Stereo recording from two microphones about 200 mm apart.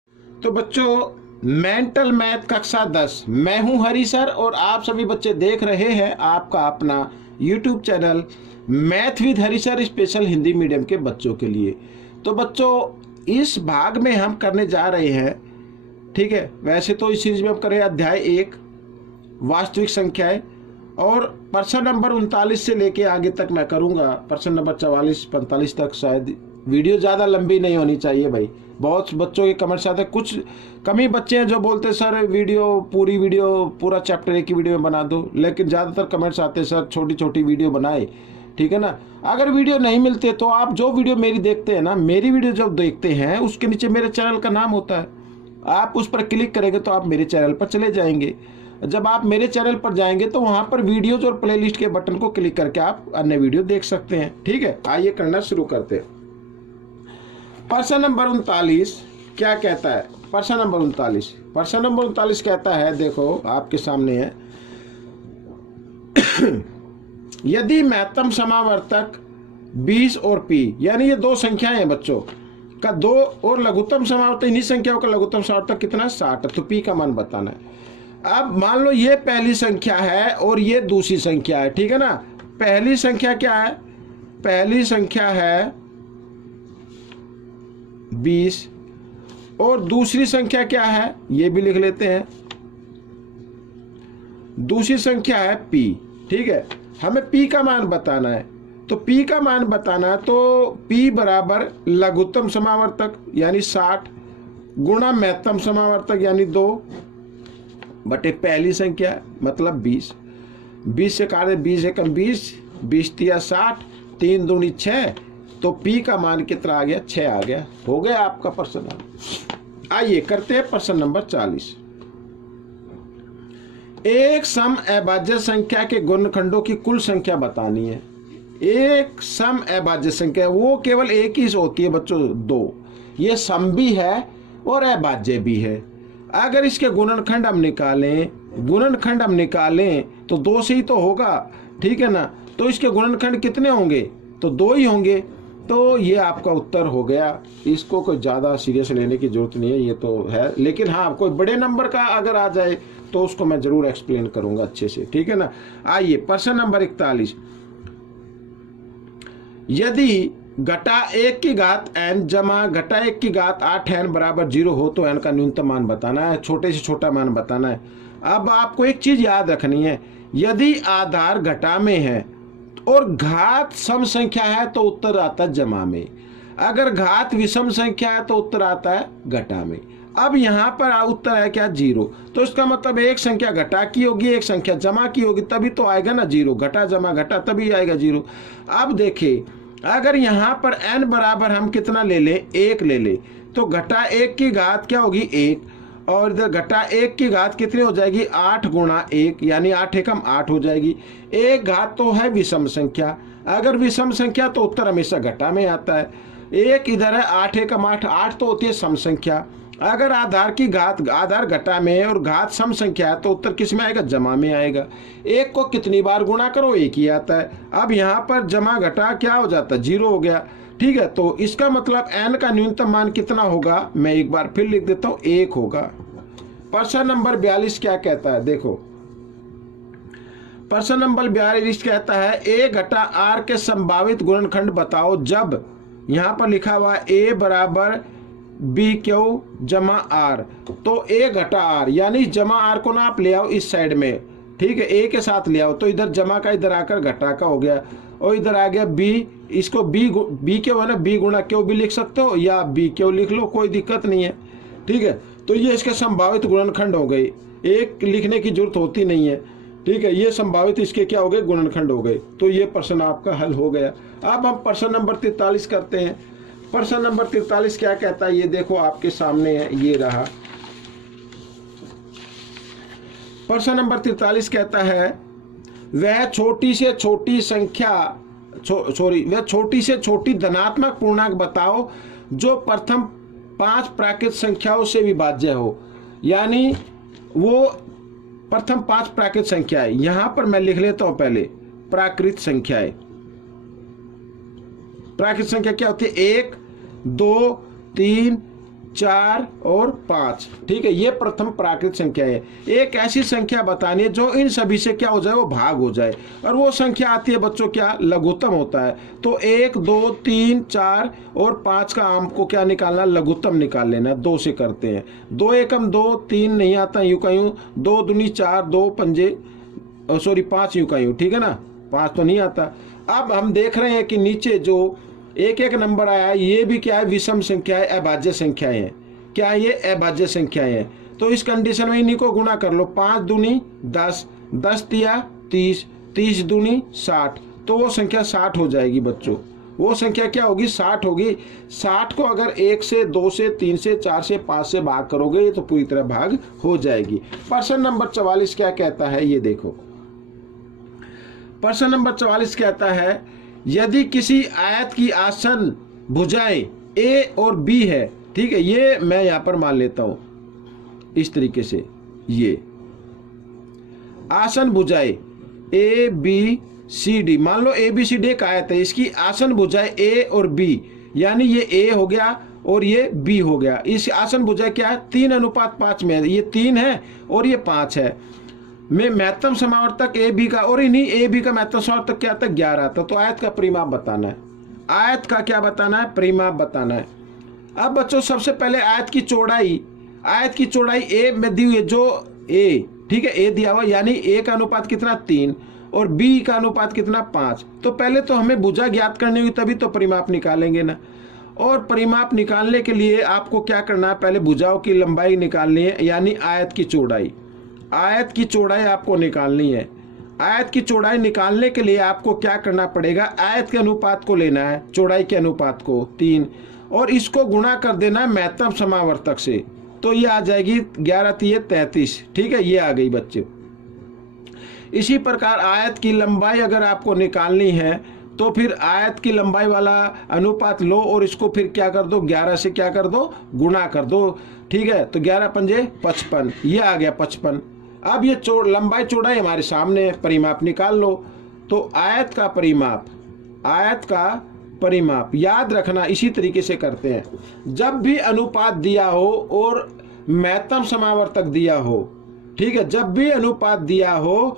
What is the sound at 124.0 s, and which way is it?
Speech, 40° left (ahead or behind).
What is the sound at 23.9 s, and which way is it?
A man's voice, 45° left (ahead or behind).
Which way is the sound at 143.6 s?
45° left (ahead or behind).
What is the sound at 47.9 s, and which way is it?
Speech, 30° left (ahead or behind).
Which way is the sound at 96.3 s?
40° left (ahead or behind).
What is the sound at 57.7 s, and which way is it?
Speech, 25° left (ahead or behind).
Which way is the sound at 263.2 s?
45° left (ahead or behind).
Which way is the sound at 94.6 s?
45° left (ahead or behind).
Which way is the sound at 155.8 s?
55° left (ahead or behind).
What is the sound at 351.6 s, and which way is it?
A man's voice, 55° left (ahead or behind).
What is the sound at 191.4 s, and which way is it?
A man's voice, 45° left (ahead or behind).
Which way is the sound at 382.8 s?
45° left (ahead or behind).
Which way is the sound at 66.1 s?
45° left (ahead or behind).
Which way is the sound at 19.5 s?
35° left (ahead or behind).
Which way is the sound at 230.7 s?
45° left (ahead or behind).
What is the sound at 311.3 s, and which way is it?
A man's voice, 50° left (ahead or behind).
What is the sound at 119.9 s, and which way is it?
Speech, 40° left (ahead or behind).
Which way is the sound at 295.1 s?
45° left (ahead or behind).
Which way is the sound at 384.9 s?
50° left (ahead or behind).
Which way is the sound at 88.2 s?
40° left (ahead or behind).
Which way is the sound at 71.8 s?
35° left (ahead or behind).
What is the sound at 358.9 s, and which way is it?
Speech, 45° left (ahead or behind).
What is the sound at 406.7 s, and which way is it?
Speech, 50° left (ahead or behind).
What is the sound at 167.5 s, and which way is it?
Speech, 45° left (ahead or behind).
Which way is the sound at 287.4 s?
50° left (ahead or behind).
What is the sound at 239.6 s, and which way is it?
A man's voice, 45° left (ahead or behind).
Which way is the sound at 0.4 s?
40° left (ahead or behind).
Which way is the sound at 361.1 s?
45° left (ahead or behind).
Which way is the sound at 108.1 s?
35° left (ahead or behind).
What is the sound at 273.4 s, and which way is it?
Speech, 40° left (ahead or behind).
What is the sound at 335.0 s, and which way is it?
Speech, 35° left (ahead or behind).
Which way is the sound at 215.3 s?
30° left (ahead or behind).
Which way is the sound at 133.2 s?
25° left (ahead or behind).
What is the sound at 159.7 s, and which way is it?
Speech, 40° left (ahead or behind).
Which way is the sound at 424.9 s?
50° left (ahead or behind).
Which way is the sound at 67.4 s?
40° left (ahead or behind).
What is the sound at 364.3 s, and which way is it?
Speech, 45° left (ahead or behind).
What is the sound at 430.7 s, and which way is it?
Speech, 45° left (ahead or behind).